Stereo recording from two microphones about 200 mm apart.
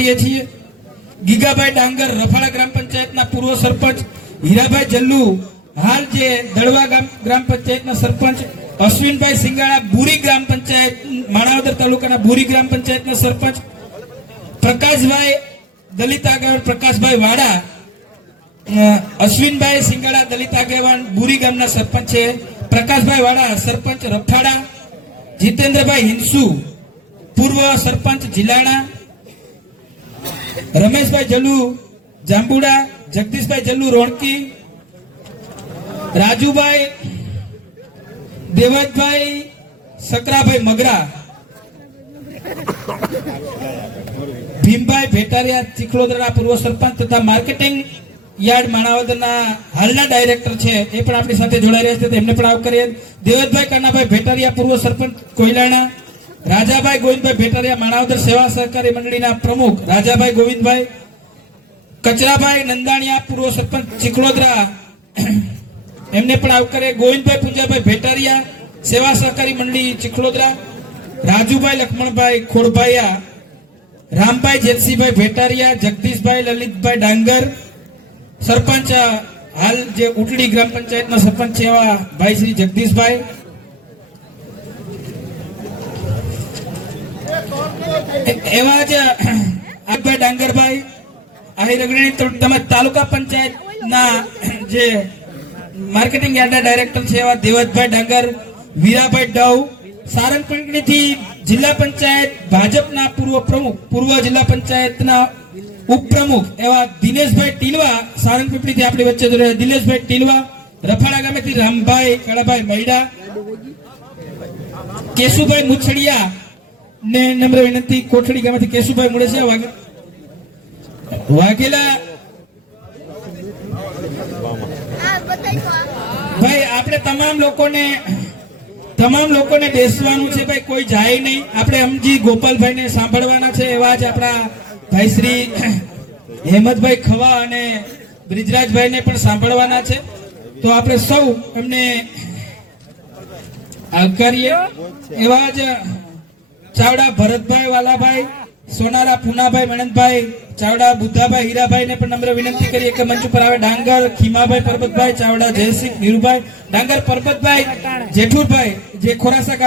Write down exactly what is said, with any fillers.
ગીગાભાઈ ડાંગર રફાળા ગ્રામ પંચાયતના પૂર્વ સરપંચ, હીરાભાઈ જલ્લુ હાલ જે દડવા ગ્રામ પંચાયતના સરપંચ, અશ્વિનભાઈ સિંગાળા બુરી ગ્રામ પંચાયત માણાવદર તાલુકાના બુરી ગ્રામ પંચાયતના સરપંચ, પ્રકાશભાઈ દલિત આગેવાન પ્રકાશભાઈ વાડા, અશ્વિનભાઈ સિંગાળા દલિત આગેવાન બુરી ગામના સરપંચ છે, પ્રકાશભાઈ વાડા સરપંચ રફાળા, જીતેન્દ્રભાઈ હિંસુ પૂર્વ સરપંચ જિલ્લાના, રમેશભાઈ જલ્લુ જાંબુડા, જગદીશભાઈ જલ્લુ રોણકી, રાજુભાઈ દેવજભાઈ સકરાભાઈ મગરા, ભીમભાઈ ભેટારિયા ચીખલોદરા પૂર્વ સરપંચ તથા માર્કેટિંગ યાર્ડ માણાવદરના હાલના ડાયરેક્ટર છે એ પણ આપણી સાથે જોડાઈ રહ્યા છે, એમને પણ આવકારીએ. દેવજભાઈ કાનાભાઈ ભેટારિયા પૂર્વ સરપંચ કોયલાણા, રાજાભાઈ ગોવિંદભાઈ ભેટારિયા માણાવદર સેવા સહકારી મંડળીના પ્રમુખ રાજાભાઈ ગોવિંદભાઈ, કચરાભાઈ નંદાણીયા પૂર્વ સરપંચ ચીખલોદરા, એમને પણ આવકારે. ગોવિંદભાઈ પૂંજાભાઈ ભેટારિયા સેવા સહકારી મંડળી ચીખલોદરા, રાજુભાઈ લક્ષ્મણભાઈ ખોડભાઈયા, રામભાઈ જેતસીભાઈ ભેટારિયા, જગદીશભાઈ લલિતભાઈ ડાંગર સરપંચ હાલ જે ઉટડી ગ્રામ પંચાયતના સરપંચ છે એવા ભાઈ શ્રી જગદીશભાઈ, એવા જ આગભાઈ ડાંગરભાઈ આહિર અગ્રણી તેમજ તાલુકા પંચાયતના જે માર્કેટિંગ યાર્ડના ડાયરેક્ટર છે એવા દેવતભાઈ ડાંગર, વીરાભાઈ ડવ, સારંગપુરથી જિલ્લા પંચાયત ભાજપના પૂર્વ પ્રમુખ પૂર્વ જિલ્લા પંચાયતના ઉપપ્રમુખ એવા દિનેશભાઈ ટીલવા સારંગપુરથી આપણી વચ્ચે જોડાયા, દિનેશભાઈ ટીલવા, રફાળા ગામેથી રામભાઈ કળાભાઈ મૈડા, કેશુભાઈ મુછડિયા ને નમ્ર વિનંતી, કોઠડી ગામેથી કેશુભાઈ મુળસિયા, વાઘેલા ભાઈ આપણે તમામ લોકોને તમામ લોકોને બેસવાનું છે ભાઈ, કોઈ જાય નહીં, આપણે અમજી ગોપાલભાઈ ને સાંભળવાના છે. એવા જ આપણા ભાઈ શ્રી હેમંતભાઈ ખવા અને બ્રિજરાજભાઈ ને પણ સાંભળવાના છે, તો આપણે સૌ એમને આવકારીએ. એવા જ ચાવડા ભરતભાઈ વાલાભાઈ, સોનારા પૂનાભાઈ મણંદભાઈ ચાવડા, બુદ્ધાભાઈ હીરાભાઈ ને પણ નમ્ર વિનંતી કરીએ કે મંચ ઉપર આવે. ડાંગર ખીમાભાઈ પરબતભાઈ ચાવડા, જયસિંહ નીરુભાઈ ડાંગર, પરબતભાઈ જેઠુરભાઈ જે ખોરાસા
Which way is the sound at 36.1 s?
45° right (ahead or behind).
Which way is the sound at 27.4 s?
45° right (ahead or behind).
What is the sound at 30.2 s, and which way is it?
A man's voice, 55° right (ahead or behind).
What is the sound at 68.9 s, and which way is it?
A man's voice, 45° right (ahead or behind).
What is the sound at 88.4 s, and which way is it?
A man's voice, 45° right (ahead or behind).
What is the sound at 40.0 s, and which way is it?
Speech, 45° right (ahead or behind).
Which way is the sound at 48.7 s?
45° right (ahead or behind).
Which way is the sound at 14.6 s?
45° right (ahead or behind).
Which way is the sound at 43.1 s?
45° right (ahead or behind).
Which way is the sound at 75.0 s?
45° right (ahead or behind).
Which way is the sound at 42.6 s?
Centre (ahead or behind).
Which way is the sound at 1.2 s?
45° right (ahead or behind).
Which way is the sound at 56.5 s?
45° right (ahead or behind).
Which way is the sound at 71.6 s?
45° right (ahead or behind).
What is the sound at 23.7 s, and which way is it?
Speech, 45° right (ahead or behind).